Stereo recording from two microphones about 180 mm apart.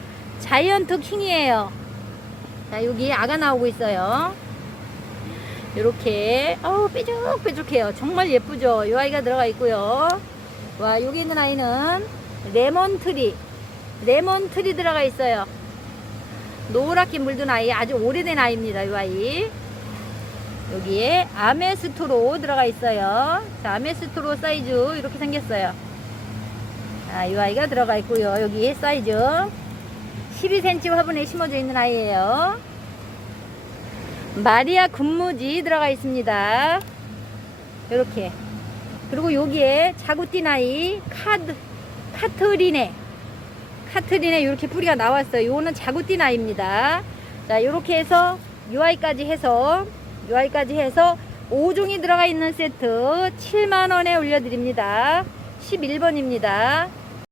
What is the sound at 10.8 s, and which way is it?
Speech, 20° left (ahead or behind).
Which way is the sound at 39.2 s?
10° left (ahead or behind).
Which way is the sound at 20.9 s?
5° left (ahead or behind).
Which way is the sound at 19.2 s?
5° left (ahead or behind).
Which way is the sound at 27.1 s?
10° left (ahead or behind).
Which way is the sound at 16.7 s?
Centre (ahead or behind).